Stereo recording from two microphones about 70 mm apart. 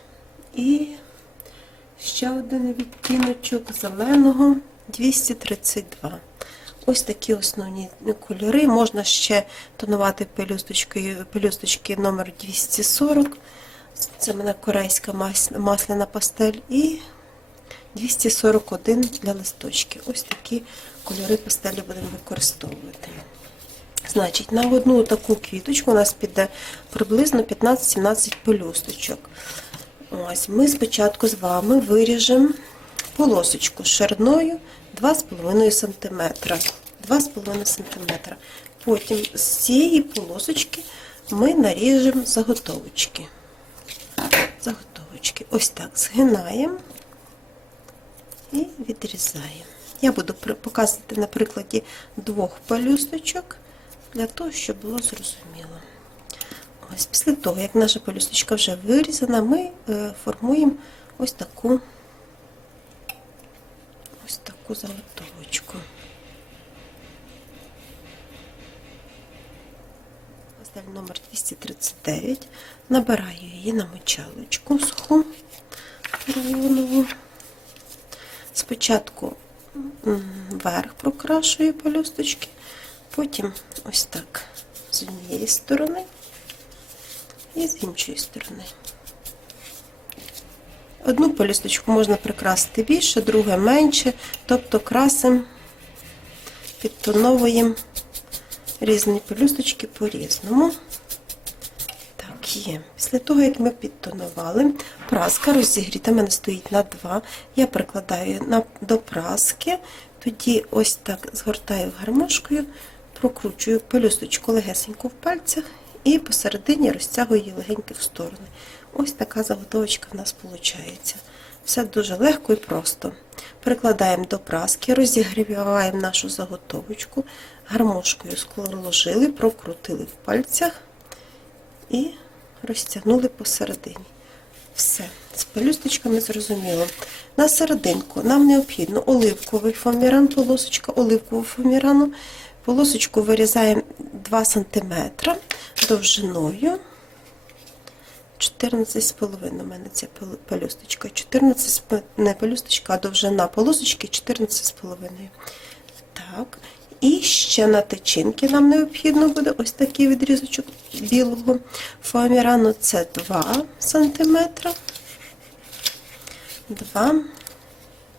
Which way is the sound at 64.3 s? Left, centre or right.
Centre.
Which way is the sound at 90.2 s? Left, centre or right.
Centre.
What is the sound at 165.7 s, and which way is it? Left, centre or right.
Shuffling cards, centre.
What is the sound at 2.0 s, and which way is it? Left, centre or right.
Speech, centre.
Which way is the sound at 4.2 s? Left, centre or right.
Centre.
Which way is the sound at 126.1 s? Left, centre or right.
Centre.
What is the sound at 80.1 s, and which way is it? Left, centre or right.
Speech, centre.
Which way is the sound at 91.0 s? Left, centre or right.
Centre.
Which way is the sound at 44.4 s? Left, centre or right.
Centre.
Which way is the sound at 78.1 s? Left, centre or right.
Centre.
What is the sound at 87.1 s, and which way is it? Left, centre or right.
Speech, centre.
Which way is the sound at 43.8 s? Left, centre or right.
Centre.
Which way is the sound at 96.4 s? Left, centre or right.
Centre.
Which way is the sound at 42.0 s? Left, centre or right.
Centre.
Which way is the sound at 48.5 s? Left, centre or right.
Centre.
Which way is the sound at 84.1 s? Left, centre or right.
Centre.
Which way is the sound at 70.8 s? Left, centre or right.
Centre.